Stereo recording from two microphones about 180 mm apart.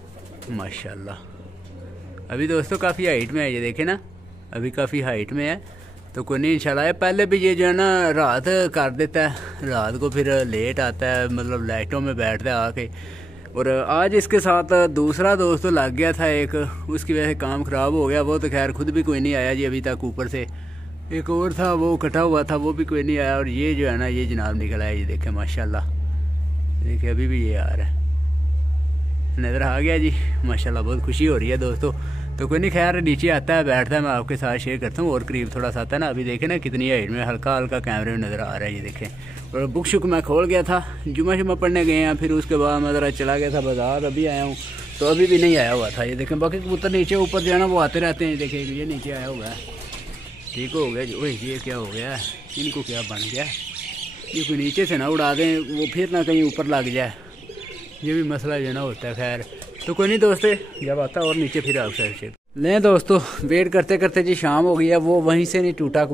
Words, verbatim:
माशाल्लाह। अभी दोस्तों काफ़ी हाइट में है, ये देखें ना, अभी काफ़ी हाइट में है। तो कोई नहीं इंशाल्लाह। पहले भी ये जो है ना रात कर देता है, रात को फिर लेट आता है, मतलब लाइटों में बैठता है आके। और आज इसके साथ दूसरा दोस्तों लग गया था एक, उसकी वजह से काम ख़राब हो गया। वो तो खैर खुद भी कोई नहीं आया जी अभी तक। ऊपर से एक और था वो कटा हुआ था, वो भी कोई नहीं आया। और ये जो है ना ये जनाब निकला है, ये देखें माशाल्लाह, देखिए अभी भी ये आ रहा है, नज़र आ गया जी माशाल्लाह। बहुत खुशी हो रही है दोस्तों। तो कोई नहीं खैर नीचे आता है, बैठता है, मैं आपके साथ शेयर करता हूँ। और करीब थोड़ा सा आता है ना, अभी देखें ना कितनी हाइट में, हल्का हल्का कैमरे में नज़र आ रहा है, ये देखें। और बुक शुक मैं खोल गया था, जुमा शुमा पढ़ने गए हैं, फिर उसके बाद मैं ज़रा चला गया था बाज़ार, अभी आया हूँ तो अभी भी नहीं आया हुआ था। ये देखें बाकी कबूतर नीचे ऊपर जो है ना वो आते रहते हैं। देखिए ये नीचे आया हुआ है, ठीक हो गया जी। ओए ये क्या हो गया, इनको क्या बन गया, ये कोई नीचे से ना उड़ा दें, वो फिर ना कहीं ऊपर लग जाए, ये भी मसला जो ना होता है। खैर तो कोई नहीं दोस्तों, जब आता और नीचे फिर आपसे लें दोस्तों। वेट करते करते जी शाम हो गई है, वो वहीं से नहीं टूटा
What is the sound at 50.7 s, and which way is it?
A man's voice, centre (ahead or behind).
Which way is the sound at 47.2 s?
15° right (ahead or behind).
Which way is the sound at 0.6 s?
5° left (ahead or behind).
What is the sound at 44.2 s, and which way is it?
Speech, 15° right (ahead or behind).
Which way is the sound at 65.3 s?
Centre (ahead or behind).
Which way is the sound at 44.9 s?
Centre (ahead or behind).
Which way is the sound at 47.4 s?
Centre (ahead or behind).